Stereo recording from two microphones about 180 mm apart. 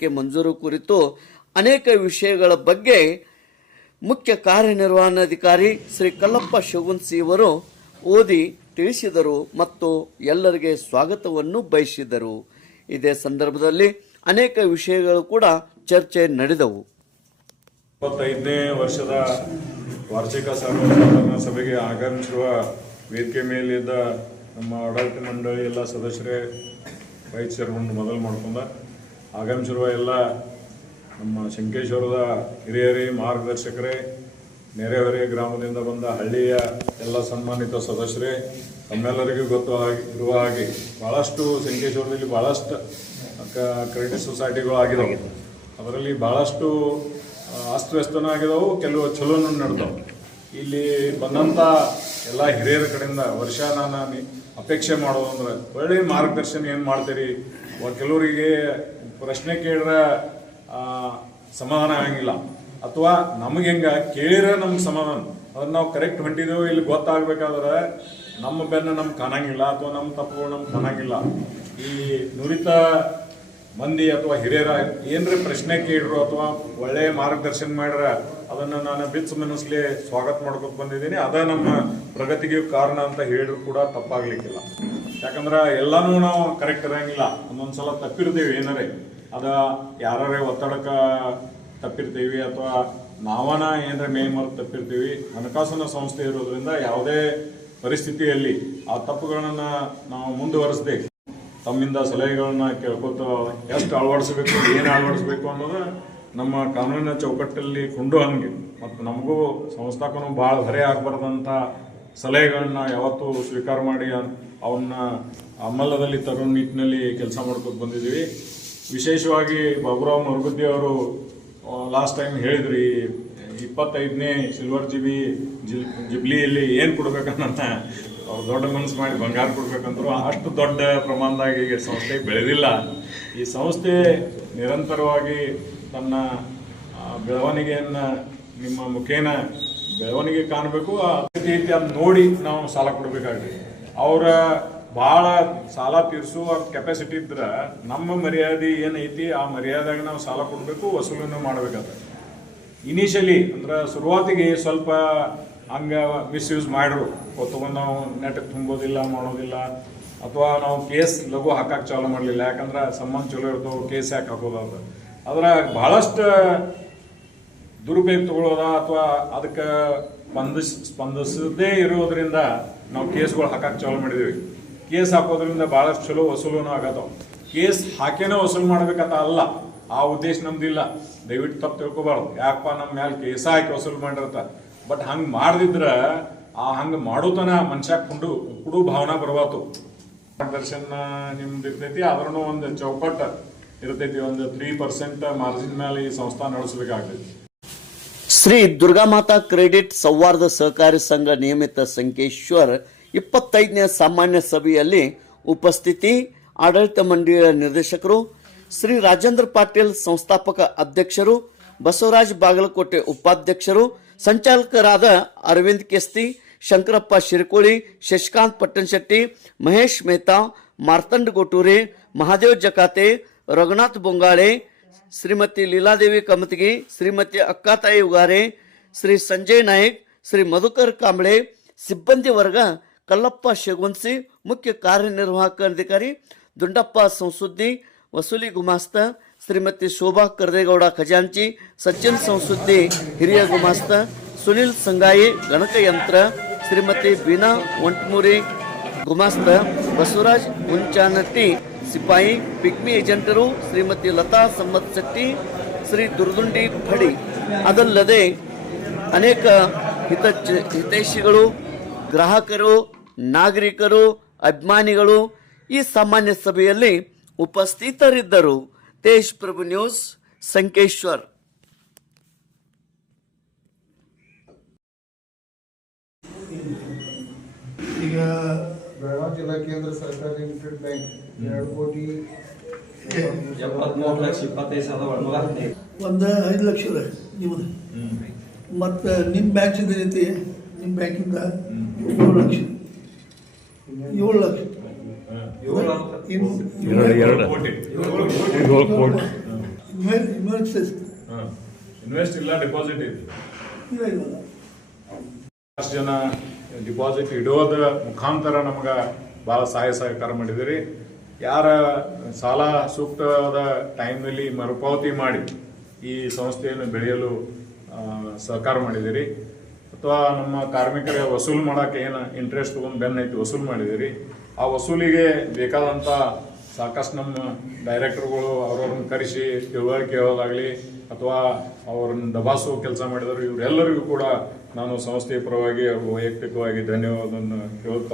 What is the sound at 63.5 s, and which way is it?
A man's voice, centre (ahead or behind).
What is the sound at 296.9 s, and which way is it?
A man's voice, 65° left (ahead or behind).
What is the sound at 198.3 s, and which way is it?
Speech, 35° left (ahead or behind).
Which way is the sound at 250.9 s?
55° left (ahead or behind).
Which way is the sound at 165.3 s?
Centre (ahead or behind).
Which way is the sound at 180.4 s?
5° right (ahead or behind).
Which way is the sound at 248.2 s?
55° left (ahead or behind).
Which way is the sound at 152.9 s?
Centre (ahead or behind).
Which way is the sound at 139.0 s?
5° right (ahead or behind).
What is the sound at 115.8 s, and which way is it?
A man's voice, centre (ahead or behind).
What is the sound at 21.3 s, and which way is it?
Mantra, centre (ahead or behind).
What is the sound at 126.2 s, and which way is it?
A man's voice, centre (ahead or behind).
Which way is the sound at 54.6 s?
Centre (ahead or behind).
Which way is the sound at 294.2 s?
15° left (ahead or behind).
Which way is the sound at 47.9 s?
Centre (ahead or behind).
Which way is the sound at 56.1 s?
Centre (ahead or behind).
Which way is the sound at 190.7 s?
Centre (ahead or behind).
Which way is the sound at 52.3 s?
5° right (ahead or behind).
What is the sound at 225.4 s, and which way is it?
Speech, 50° left (ahead or behind).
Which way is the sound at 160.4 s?
Centre (ahead or behind).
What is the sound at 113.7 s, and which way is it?
A man's voice, 5° right (ahead or behind).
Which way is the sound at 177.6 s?
Centre (ahead or behind).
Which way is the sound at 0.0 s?
45° left (ahead or behind).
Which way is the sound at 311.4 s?
Centre (ahead or behind).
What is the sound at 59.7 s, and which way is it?
A man's voice, 5° right (ahead or behind).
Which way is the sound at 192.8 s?
5° right (ahead or behind).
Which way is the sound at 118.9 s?
5° right (ahead or behind).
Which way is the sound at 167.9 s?
Centre (ahead or behind).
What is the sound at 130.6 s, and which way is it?
A man's voice, centre (ahead or behind).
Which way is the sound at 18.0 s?
5° right (ahead or behind).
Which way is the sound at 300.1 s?
10° left (ahead or behind).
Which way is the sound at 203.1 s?
40° left (ahead or behind).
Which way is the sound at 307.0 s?
Centre (ahead or behind).